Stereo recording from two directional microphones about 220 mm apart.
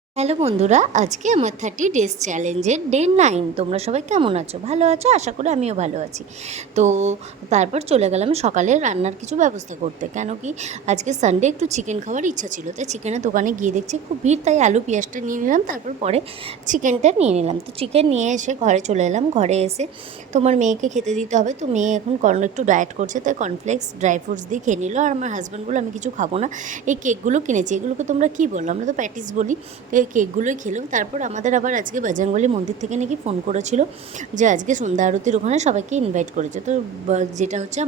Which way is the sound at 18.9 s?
30° right (ahead or behind).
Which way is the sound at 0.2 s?
30° right (ahead or behind).